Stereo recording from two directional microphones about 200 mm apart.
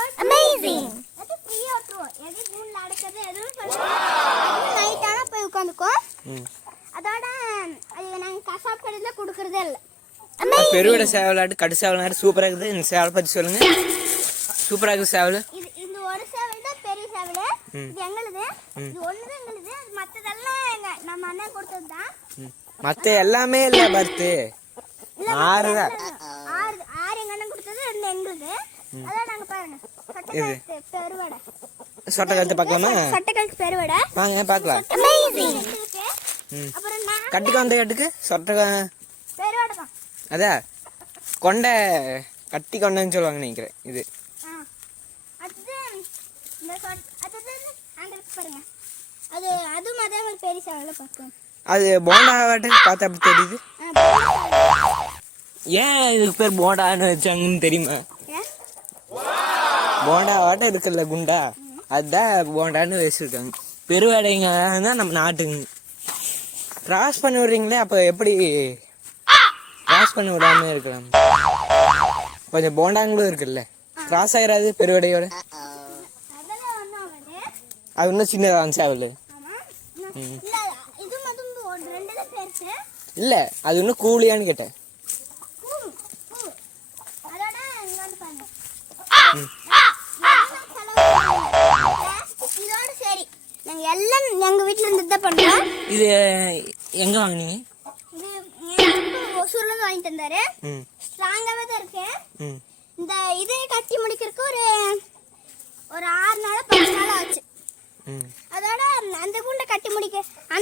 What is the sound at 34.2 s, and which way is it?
Speech, 20° right (ahead or behind).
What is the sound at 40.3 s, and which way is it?
Speech, 10° right (ahead or behind).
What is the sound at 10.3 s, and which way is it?
Speech, centre (ahead or behind).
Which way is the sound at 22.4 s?
15° right (ahead or behind).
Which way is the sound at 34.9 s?
Centre (ahead or behind).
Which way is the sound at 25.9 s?
Centre (ahead or behind).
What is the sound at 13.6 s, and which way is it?
Stir, centre (ahead or behind).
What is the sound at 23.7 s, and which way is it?
Music, centre (ahead or behind).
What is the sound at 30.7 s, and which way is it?
Speech, 20° left (ahead or behind).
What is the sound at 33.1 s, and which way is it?
Speech, 10° left (ahead or behind).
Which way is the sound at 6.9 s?
Centre (ahead or behind).